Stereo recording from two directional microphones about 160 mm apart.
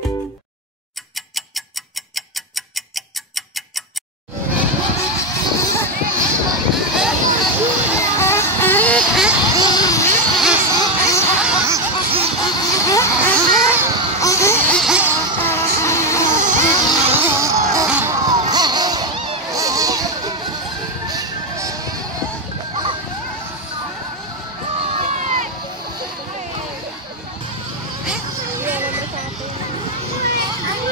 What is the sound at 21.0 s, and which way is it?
Music, 25° right (ahead or behind).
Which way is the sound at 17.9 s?
15° right (ahead or behind).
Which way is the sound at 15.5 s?
15° left (ahead or behind).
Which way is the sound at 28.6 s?
10° right (ahead or behind).